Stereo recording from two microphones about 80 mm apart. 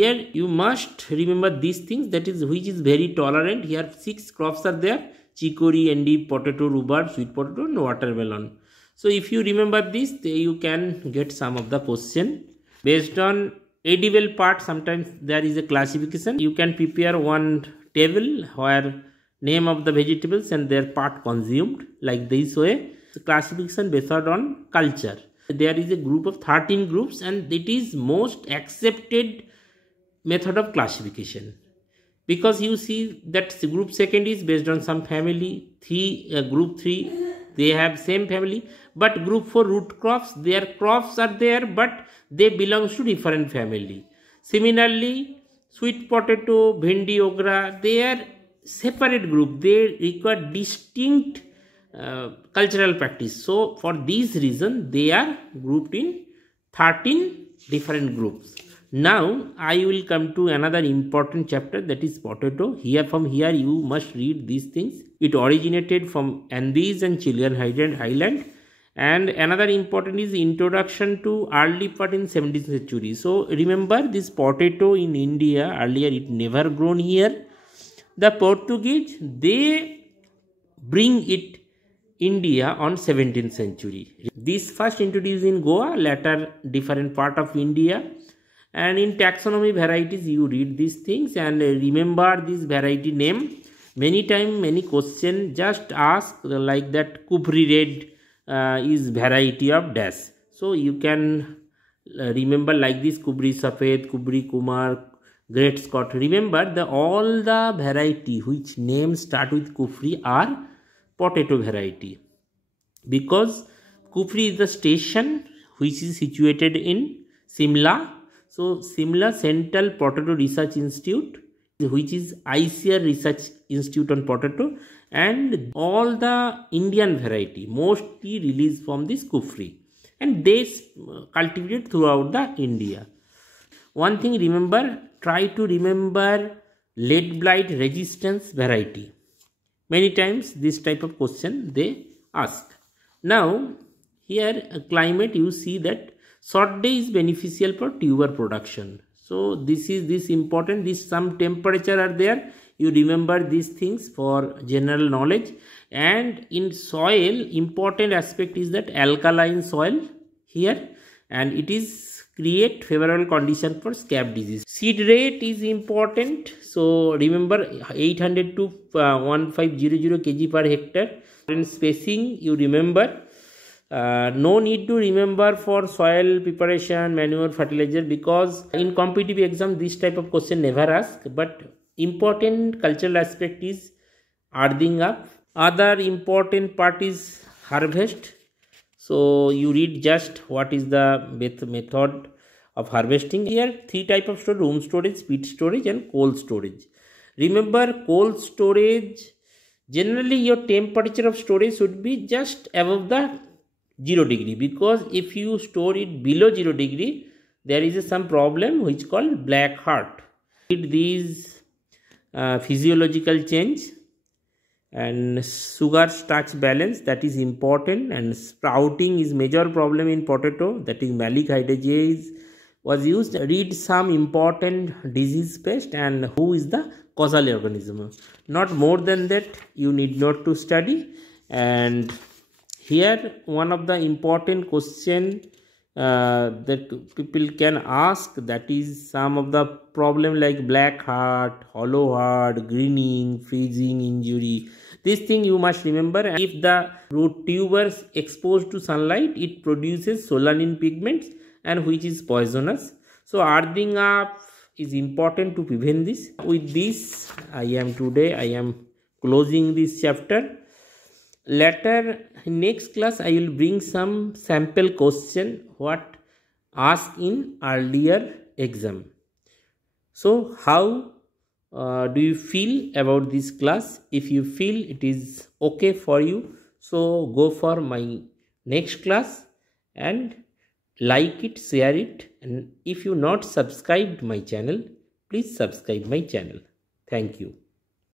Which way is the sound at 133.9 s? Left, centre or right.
Left.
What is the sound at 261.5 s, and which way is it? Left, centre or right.
A man's voice, left.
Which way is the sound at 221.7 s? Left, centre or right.
Left.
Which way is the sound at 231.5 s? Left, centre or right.
Left.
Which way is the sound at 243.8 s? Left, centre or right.
Left.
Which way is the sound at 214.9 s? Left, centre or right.
Left.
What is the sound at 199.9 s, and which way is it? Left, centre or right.
Speech, centre.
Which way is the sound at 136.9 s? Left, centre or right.
Left.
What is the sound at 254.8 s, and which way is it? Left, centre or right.
A man's voice, left.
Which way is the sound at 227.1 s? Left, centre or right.
Left.